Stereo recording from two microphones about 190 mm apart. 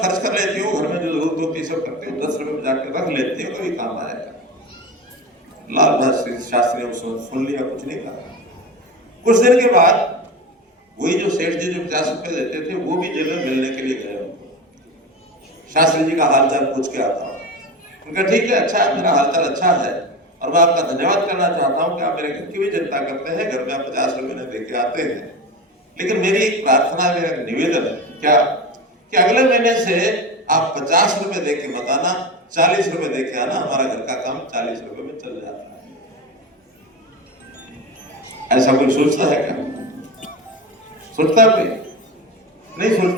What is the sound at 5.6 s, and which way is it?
A man's voice, 45° right (ahead or behind).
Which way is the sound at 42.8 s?
45° right (ahead or behind).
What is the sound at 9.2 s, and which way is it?
A man's voice, 45° right (ahead or behind).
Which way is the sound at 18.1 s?
45° right (ahead or behind).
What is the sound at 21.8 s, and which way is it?
A man's voice, 45° right (ahead or behind).